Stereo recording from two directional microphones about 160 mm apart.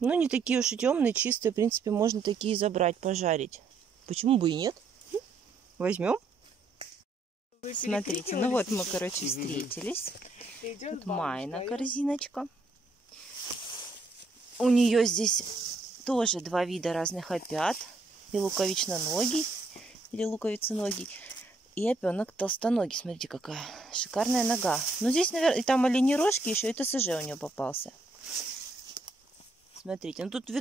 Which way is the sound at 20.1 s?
15° left (ahead or behind).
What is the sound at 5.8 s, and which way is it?
Speech, 5° right (ahead or behind).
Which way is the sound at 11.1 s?
5° left (ahead or behind).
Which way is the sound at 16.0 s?
5° left (ahead or behind).